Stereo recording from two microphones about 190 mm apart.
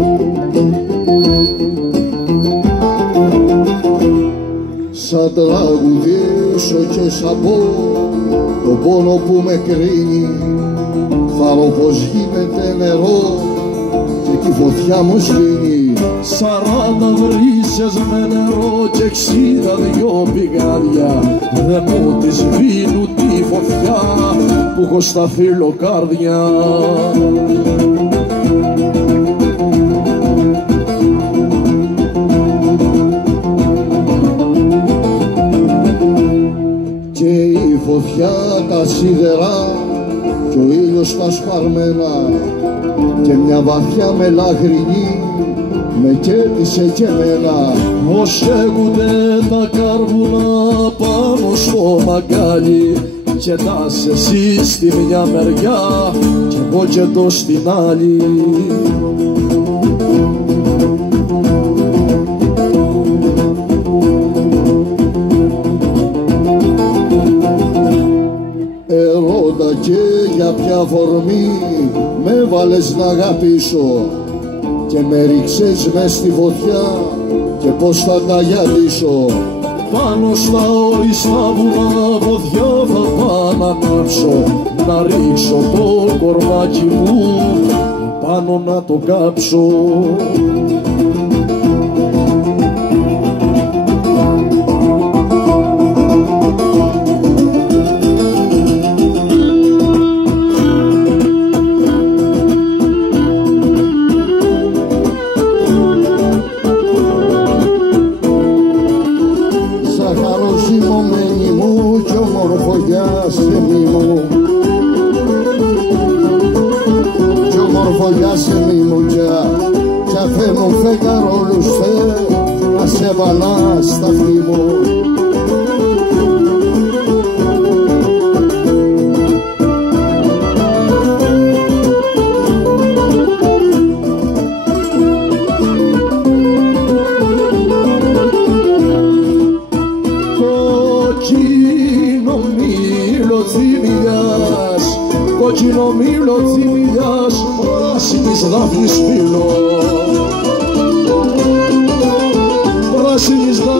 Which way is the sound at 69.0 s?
55° left (ahead or behind).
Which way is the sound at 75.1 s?
55° left (ahead or behind).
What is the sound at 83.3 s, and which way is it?
Music, 55° left (ahead or behind).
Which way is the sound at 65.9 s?
55° left (ahead or behind).